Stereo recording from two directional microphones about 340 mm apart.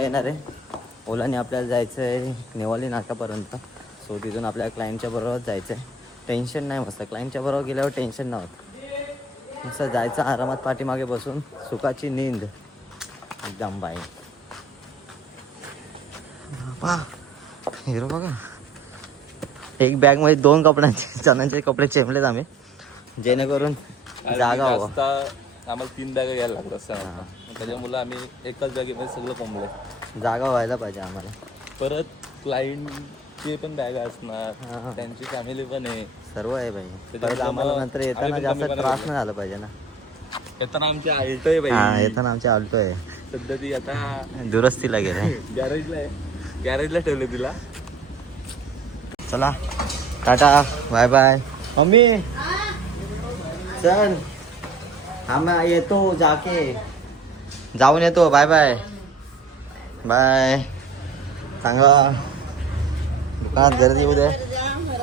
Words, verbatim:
येणार आहे. ओलाने आपल्याला जायचं आहे नेवाली नाकापर्यंत. सो तिथून आपल्याला क्लायंटच्या बरोबर जायचं आहे. टेन्शन नाही, मस्त क्लायंटच्या बरोबर गेल्यावर टेन्शन नव्हतं. मस्त जायचं आरामात पाठीमागे बसून, सुखाची नींद एकदम बाई. बाबा हिरो बघा, एक बॅगमध्ये दोन कपड्यांचे जणांचे कपडे चेपलेत आम्ही, जेणेकरून जागा हवा. आम्हाला तीन बॅग घ्यायला लागतात असं, त्याच्यामुळे आम्ही एकाच बॅगेमध्ये सगळं कोंबलं. जागा व्हायला पाहिजे आम्हाला. परत क्लायंटचे पण बॅग असणार, त्यांची फॅमिली पण आहे, सर्व आहे पाहिजे. परत आम्हाला नंतर येताना जास्त त्रास नाही झाला पाहिजे ना. येताना आमची आल्टो आहे पाहिजे. येताना आमची आल्टो आहे, सध्या ती आता दुरुस्तीला गेले, गॅरेजला आहे, गॅरेजला ठेवले तिला. चला टाटा बाय बाय. मम्मी चल, आम्ही येतो, जाके जाऊन येतो. Bye bye bye. चांगला दुकानात गर्दी येऊ दे.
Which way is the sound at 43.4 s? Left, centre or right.
Centre.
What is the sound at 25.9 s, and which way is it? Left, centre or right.
Speech, centre.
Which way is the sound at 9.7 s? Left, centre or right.
Centre.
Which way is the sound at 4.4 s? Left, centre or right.
Centre.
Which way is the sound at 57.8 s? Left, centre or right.
Centre.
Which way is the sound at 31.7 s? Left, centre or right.
Centre.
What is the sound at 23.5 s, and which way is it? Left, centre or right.
A man's voice, centre.